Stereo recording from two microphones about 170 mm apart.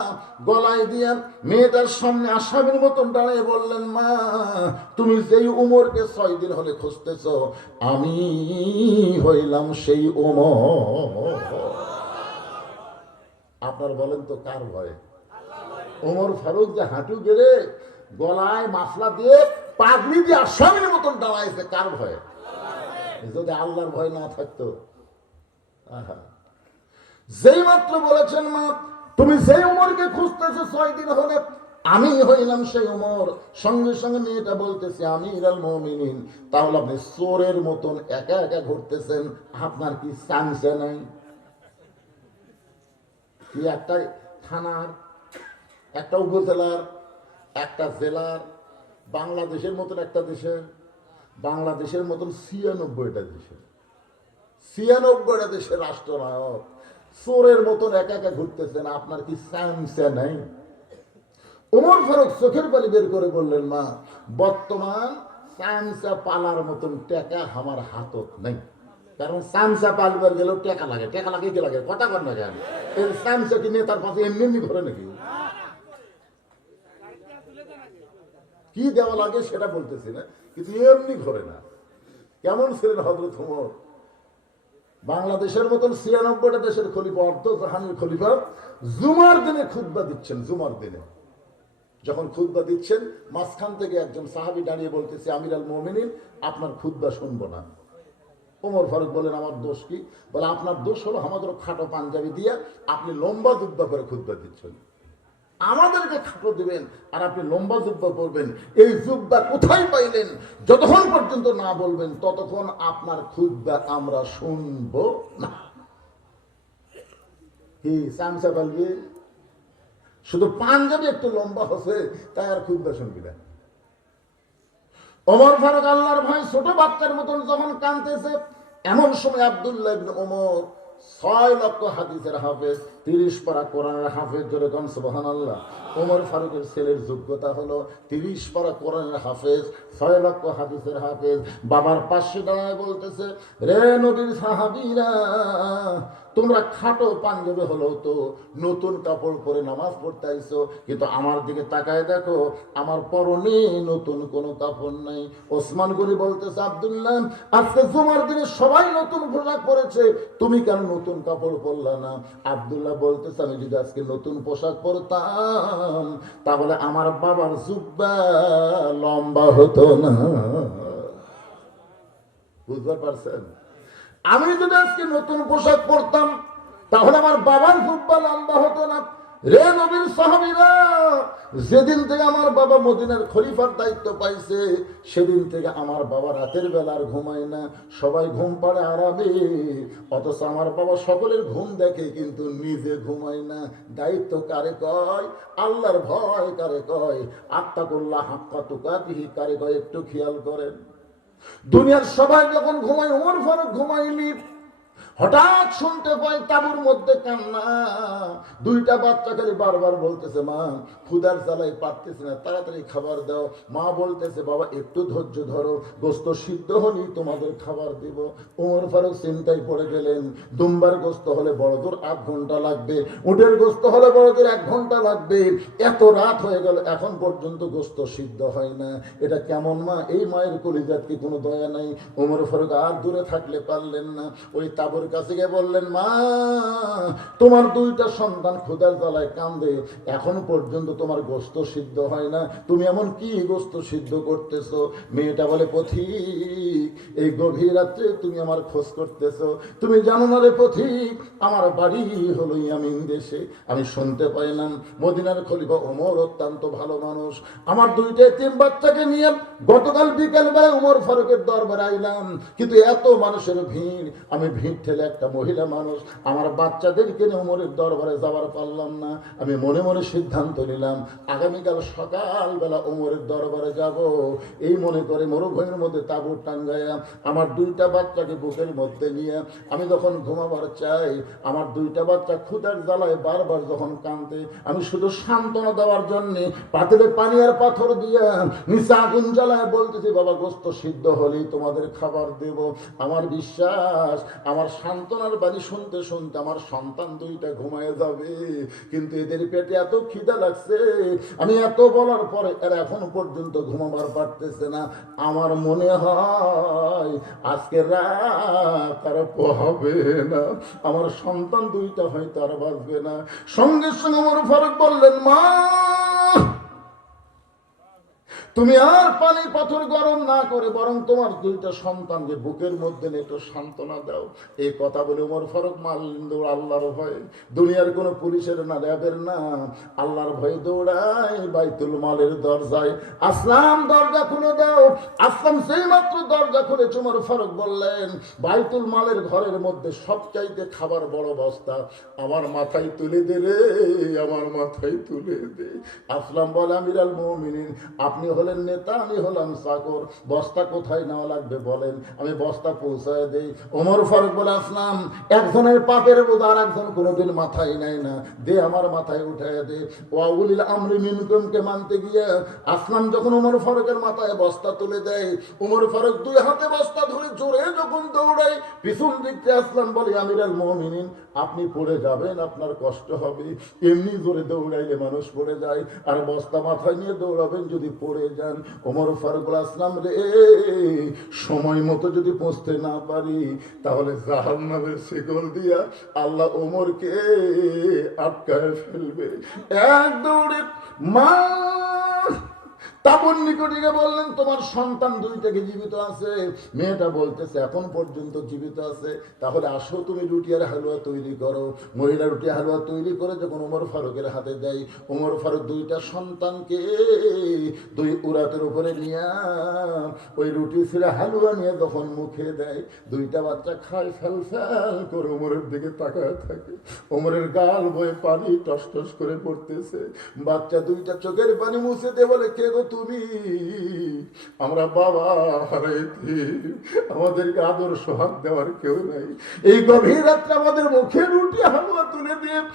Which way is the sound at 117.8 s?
25° left (ahead or behind).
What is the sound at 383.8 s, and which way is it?
A man's voice, 25° left (ahead or behind).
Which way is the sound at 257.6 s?
30° left (ahead or behind).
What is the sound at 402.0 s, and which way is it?
A man's voice, 30° left (ahead or behind).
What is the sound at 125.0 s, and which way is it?
A man's voice, 25° left (ahead or behind).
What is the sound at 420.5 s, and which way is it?
A man's voice, 25° left (ahead or behind).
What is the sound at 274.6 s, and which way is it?
A man's voice, 25° left (ahead or behind).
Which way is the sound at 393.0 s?
25° left (ahead or behind).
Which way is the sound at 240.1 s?
25° left (ahead or behind).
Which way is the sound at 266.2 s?
25° left (ahead or behind).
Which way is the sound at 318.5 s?
25° left (ahead or behind).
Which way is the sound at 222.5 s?
25° left (ahead or behind).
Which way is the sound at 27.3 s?
25° left (ahead or behind).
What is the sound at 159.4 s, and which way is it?
A man's voice, 25° left (ahead or behind).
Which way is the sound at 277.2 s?
25° left (ahead or behind).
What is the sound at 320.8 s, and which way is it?
Speech, 25° left (ahead or behind).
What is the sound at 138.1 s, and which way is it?
A man's voice, 25° left (ahead or behind).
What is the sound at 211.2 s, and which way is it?
Speech, 25° left (ahead or behind).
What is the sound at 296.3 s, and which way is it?
A man's voice, 25° left (ahead or behind).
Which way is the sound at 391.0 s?
25° left (ahead or behind).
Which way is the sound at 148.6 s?
25° left (ahead or behind).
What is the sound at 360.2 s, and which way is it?
A man's voice, 25° left (ahead or behind).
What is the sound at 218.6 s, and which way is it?
Speech, 25° left (ahead or behind).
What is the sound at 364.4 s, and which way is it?
A man's voice, 25° left (ahead or behind).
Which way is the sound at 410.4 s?
25° left (ahead or behind).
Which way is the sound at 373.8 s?
25° left (ahead or behind).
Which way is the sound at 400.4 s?
30° left (ahead or behind).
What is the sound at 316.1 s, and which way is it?
Music, 25° left (ahead or behind).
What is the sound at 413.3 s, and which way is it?
A man's voice, 25° left (ahead or behind).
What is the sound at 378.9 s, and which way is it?
A man's voice, 25° left (ahead or behind).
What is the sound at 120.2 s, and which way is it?
A man's voice, 25° left (ahead or behind).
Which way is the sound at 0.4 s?
25° left (ahead or behind).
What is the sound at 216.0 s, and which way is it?
Speech, 25° left (ahead or behind).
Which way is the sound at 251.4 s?
25° left (ahead or behind).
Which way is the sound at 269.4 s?
25° left (ahead or behind).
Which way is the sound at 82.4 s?
25° left (ahead or behind).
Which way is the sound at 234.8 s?
25° left (ahead or behind).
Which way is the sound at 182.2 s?
25° left (ahead or behind).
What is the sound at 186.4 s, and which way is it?
A man's voice, 25° left (ahead or behind).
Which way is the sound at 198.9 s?
25° left (ahead or behind).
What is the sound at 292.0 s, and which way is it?
A man's voice, 30° left (ahead or behind).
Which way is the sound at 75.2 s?
30° right (ahead or behind).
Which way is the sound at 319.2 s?
25° left (ahead or behind).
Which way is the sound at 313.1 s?
25° left (ahead or behind).